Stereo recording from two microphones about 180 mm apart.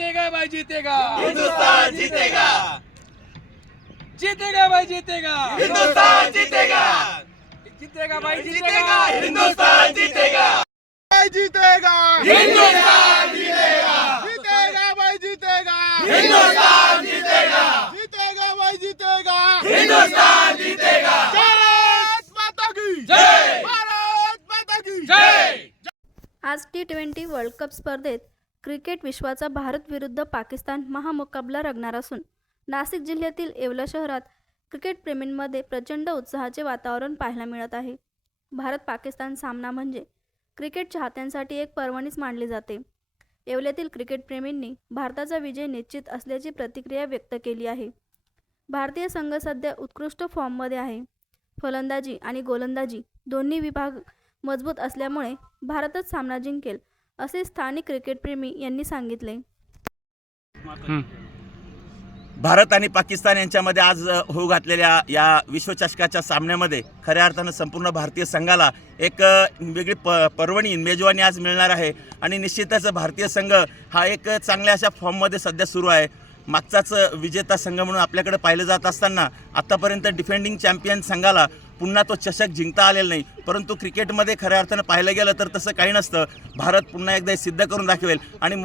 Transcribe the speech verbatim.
जीतेगा भाई जीतेगा, हिंदुस्तान जीतेगा, जीतेगा भाई जीतेगा, हिंदुस्तान जीतेगा, जीतेगा भाई जीतेगा, हिंदुस्तान जीतेगा, भाई जीतेगा, हिंदुस्तान जीतेगा, जीतेगा भाई जीतेगा, हिंदुस्तान जीतेगा, जीतेगा भाई जीतेगा, हिंदुस्तान जीतेगा। भारत माता की जय, भारत माता की जय। आज टी ट्वेंटी वर्ल्ड कप स्पर्धेत क्रिकेट विश्वाचा भारत विरुद्ध पाकिस्तान महामुकाबला रंगणार असून नाशिक जिल्ह्यातील येवला शहरात क्रिकेट प्रेमींमध्ये प्रचंड उत्साहाचे वातावरण पाहायला मिळत आहे। भारत पाकिस्तान सामना म्हणजे क्रिकेट चाहत्यांसाठी एक पर्वणीच मानली जाते। येवल्यातील क्रिकेट प्रेमींनी भारताचा विजय निश्चित असल्याची प्रतिक्रिया व्यक्त केली आहे। भारतीय संघ सध्या उत्कृष्ट फॉर्ममध्ये आहे। फलंदाजी आणि गोलंदाजी दोन्ही विभाग मजबूत असल्यामुळे भारतच सामना जिंकेल असे स्थानिक क्रिकेट प्रेमी यांनी सांगितले। भारत आणि पाकिस्तान यांच्यामध्ये आज होऊ घातलेल्या या विश्वचषकाच्या सामन्यामध्ये खऱ्या अर्थानं संपूर्ण भारतीय संघाला एक वेगळी प पर्वणी मेजवानी आज मिळणार आहे आणि निश्चितच भारतीय संघ हा एक चांगल्या अशा फॉर्ममध्ये सध्या सुरू आहे। मागचाच विजेता संघ म्हणून आपल्याकडे पाहिलं जात असताना आतापर्यंत डिफेंडिंग चॅम्पियन संघाला पुन्हा तो चषक जिंकता आलेला नाही, परंतु क्रिकेटमध्ये खऱ्या अर्थानं पाहिलं गेलं तर तसं काही नसतं। भारत पुन्हा एकदा सिद्ध करून दाखवेल आणि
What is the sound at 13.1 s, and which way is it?
Crowd, 25° right (ahead or behind).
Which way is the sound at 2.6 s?
20° left (ahead or behind).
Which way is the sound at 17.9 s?
40° right (ahead or behind).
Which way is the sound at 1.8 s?
Centre (ahead or behind).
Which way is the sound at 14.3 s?
60° right (ahead or behind).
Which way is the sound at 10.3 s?
15° left (ahead or behind).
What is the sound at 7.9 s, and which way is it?
A man's voice, 10° left (ahead or behind).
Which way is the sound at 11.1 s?
50° right (ahead or behind).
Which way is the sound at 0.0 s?
5° left (ahead or behind).